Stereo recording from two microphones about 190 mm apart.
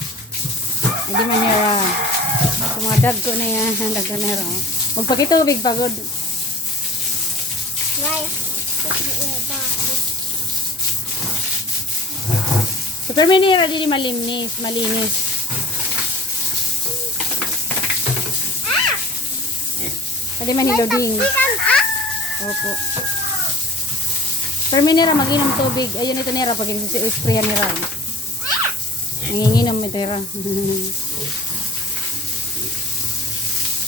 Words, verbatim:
Hindi man nira. Tumadag ko na yan. Dago na rin. Magpakitubig pagod. Bye. Super minira din malinis. Malinis. Ah! Pwede man niloding. Opo. Super minira mag-inom tubig. Ayun ito nira pag in-sprayan nira. Nanginginom ito nira.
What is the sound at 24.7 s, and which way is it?
A woman's voice, 20° left (ahead or behind).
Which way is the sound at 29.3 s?
20° left (ahead or behind).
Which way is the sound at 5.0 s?
20° left (ahead or behind).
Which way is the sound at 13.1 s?
25° left (ahead or behind).